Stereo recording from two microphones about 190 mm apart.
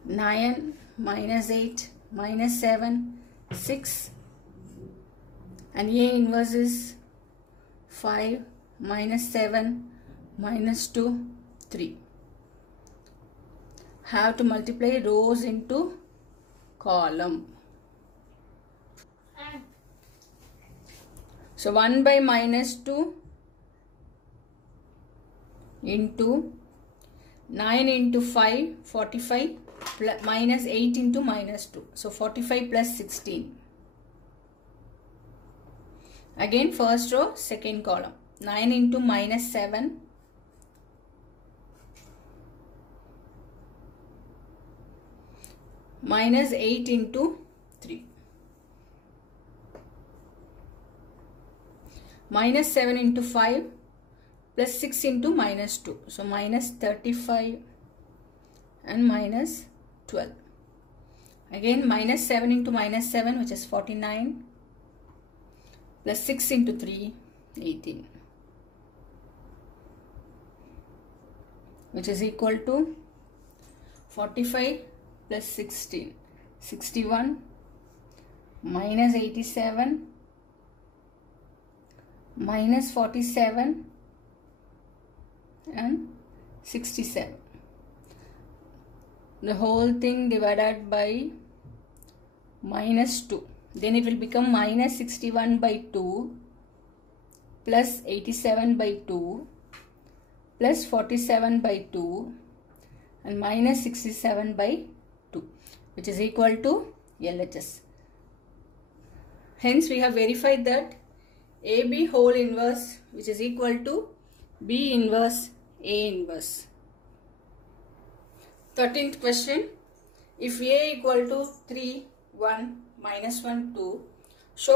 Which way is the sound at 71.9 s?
60° left (ahead or behind).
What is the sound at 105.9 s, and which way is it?
A woman's voice, 55° left (ahead or behind).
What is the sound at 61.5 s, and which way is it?
A woman's voice, 70° left (ahead or behind).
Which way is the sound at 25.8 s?
65° left (ahead or behind).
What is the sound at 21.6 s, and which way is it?
Speech, 65° left (ahead or behind).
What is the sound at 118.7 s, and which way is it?
A woman's voice, 55° left (ahead or behind).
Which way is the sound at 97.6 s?
50° left (ahead or behind).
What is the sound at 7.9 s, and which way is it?
A woman's voice, 70° left (ahead or behind).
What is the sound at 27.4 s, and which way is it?
A woman's voice, 70° left (ahead or behind).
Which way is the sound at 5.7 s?
70° left (ahead or behind).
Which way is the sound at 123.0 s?
65° left (ahead or behind).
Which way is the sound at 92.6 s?
50° left (ahead or behind).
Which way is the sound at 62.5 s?
70° left (ahead or behind).